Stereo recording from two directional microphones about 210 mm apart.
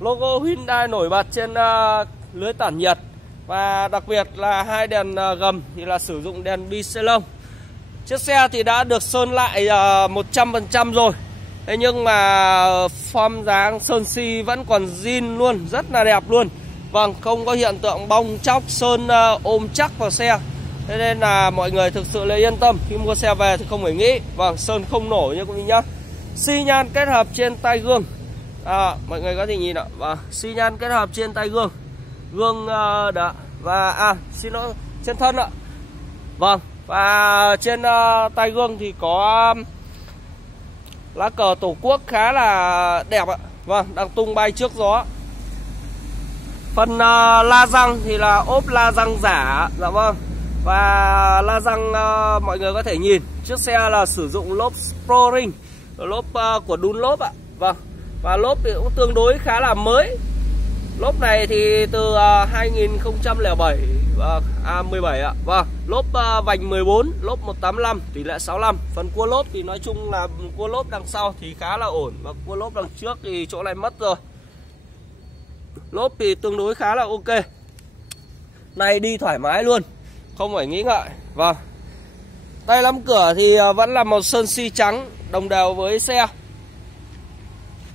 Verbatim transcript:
Logo Hyundai nổi bật trên uh, lưới tản nhiệt. Và đặc biệt là hai đèn uh, gầm thì là sử dụng đèn bi xelon. Chiếc xe thì đã được sơn lại uh, một trăm phần trăm rồi. Thế nhưng mà form dáng sơn xi vẫn còn zin luôn, rất là đẹp luôn. Vâng, không có hiện tượng bong chóc, sơn uh, ôm chắc vào xe. Thế nên là mọi người thực sự là yên tâm, khi mua xe về thì không phải nghĩ. Vâng, sơn không nổi như quý vị nhá. Xi nhan kết hợp trên tay gương. À, mọi người có thể nhìn ạ. Vâng, xi nhan kết hợp trên tay gương. Gương uh, đã và à xin lỗi, trên thân ạ. Vâng, và trên uh, tay gương thì có um, lá cờ Tổ quốc khá là đẹp ạ. Vâng, đang tung bay trước gió. Phần uh, la răng thì là ốp la răng giả. Dạ vâng. Và la răng uh, mọi người có thể nhìn, chiếc xe là sử dụng lốp Sporing, lốp uh, của Dunlop ạ. Vâng. Và lốp thì cũng tương đối khá là mới. Lốp này thì từ uh, hai nghìn không trăm lẻ bảy uh, à, mười bảy ạ. Vâng, lốp uh, vành mười bốn, lốp một tám lăm, tỷ lệ sáu mươi lăm. Phần cua lốp thì nói chung là cua lốp đằng sau thì khá là ổn, và cua lốp đằng trước thì chỗ này mất rồi. Lốp thì tương đối khá là ok. Này đi thoải mái luôn, không phải nghĩ ngợi. Vâng. Tay nắm cửa thì vẫn là màu sơn xi trắng đồng đều với xe.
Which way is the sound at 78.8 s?
10° left (ahead or behind).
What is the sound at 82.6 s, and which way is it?
Speech, 15° right (ahead or behind).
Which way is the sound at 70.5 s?
Centre (ahead or behind).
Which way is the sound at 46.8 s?
10° right (ahead or behind).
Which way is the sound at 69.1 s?
20° right (ahead or behind).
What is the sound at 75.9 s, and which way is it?
Speech, 5° right (ahead or behind).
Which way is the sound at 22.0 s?
5° right (ahead or behind).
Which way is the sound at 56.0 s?
Centre (ahead or behind).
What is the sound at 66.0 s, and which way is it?
Speech, 5° left (ahead or behind).